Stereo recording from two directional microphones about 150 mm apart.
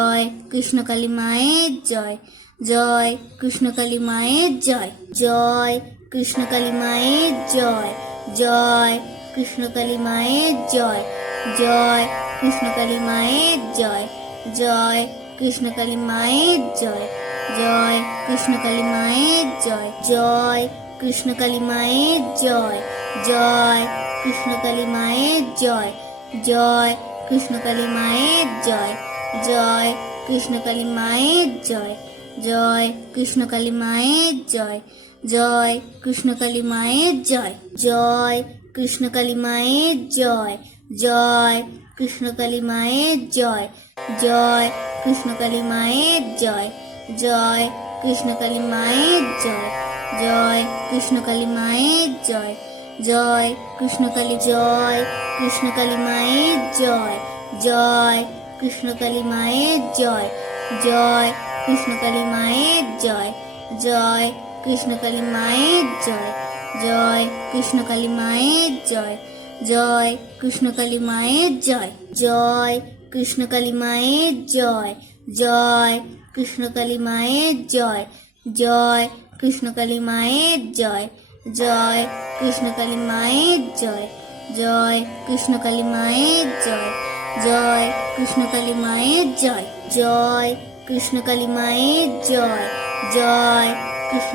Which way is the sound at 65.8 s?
Centre (ahead or behind).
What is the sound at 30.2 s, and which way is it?
A woman's voice, 20° right (ahead or behind).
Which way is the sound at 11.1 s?
Centre (ahead or behind).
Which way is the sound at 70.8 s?
25° right (ahead or behind).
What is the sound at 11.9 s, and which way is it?
Speech, 20° right (ahead or behind).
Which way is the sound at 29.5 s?
20° right (ahead or behind).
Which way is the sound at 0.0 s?
20° right (ahead or behind).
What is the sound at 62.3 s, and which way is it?
Speech, 20° right (ahead or behind).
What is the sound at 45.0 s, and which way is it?
A woman's voice, 20° right (ahead or behind).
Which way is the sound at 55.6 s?
15° right (ahead or behind).